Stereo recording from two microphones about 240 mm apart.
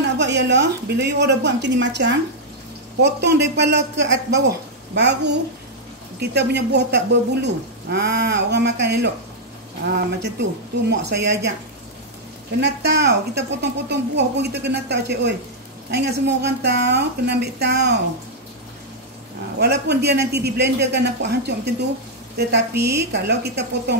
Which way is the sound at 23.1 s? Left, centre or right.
Right.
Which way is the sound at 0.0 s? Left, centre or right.
Right.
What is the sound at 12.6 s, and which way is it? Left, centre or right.
A woman's voice, right.